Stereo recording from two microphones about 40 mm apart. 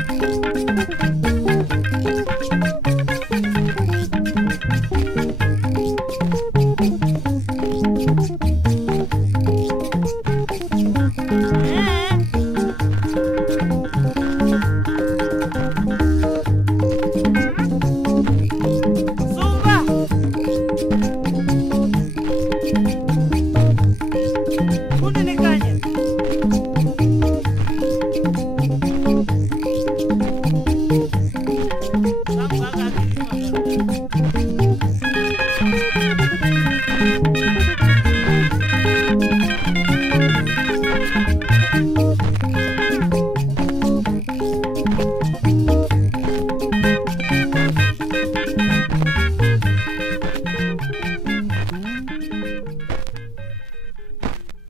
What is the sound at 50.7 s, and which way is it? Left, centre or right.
Music, centre.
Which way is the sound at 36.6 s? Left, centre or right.
Left.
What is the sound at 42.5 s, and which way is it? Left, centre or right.
Music, left.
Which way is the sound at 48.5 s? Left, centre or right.
Left.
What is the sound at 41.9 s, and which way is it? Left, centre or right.
Music, centre.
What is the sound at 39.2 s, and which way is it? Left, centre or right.
Music, centre.